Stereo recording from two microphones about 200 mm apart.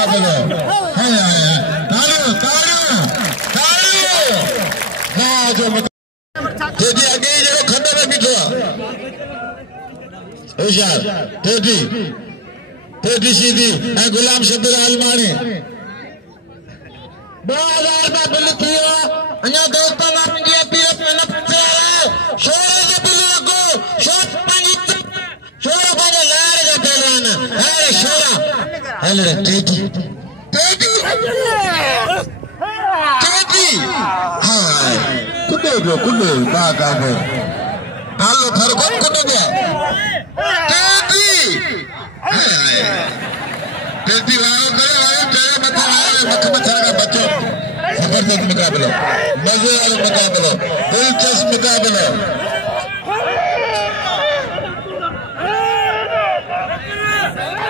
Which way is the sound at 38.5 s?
20° left (ahead or behind).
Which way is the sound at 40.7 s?
65° left (ahead or behind).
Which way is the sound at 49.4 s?
35° left (ahead or behind).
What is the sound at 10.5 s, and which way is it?
A man's voice, 50° left (ahead or behind).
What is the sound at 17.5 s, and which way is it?
A man's voice, 50° left (ahead or behind).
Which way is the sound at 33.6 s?
25° left (ahead or behind).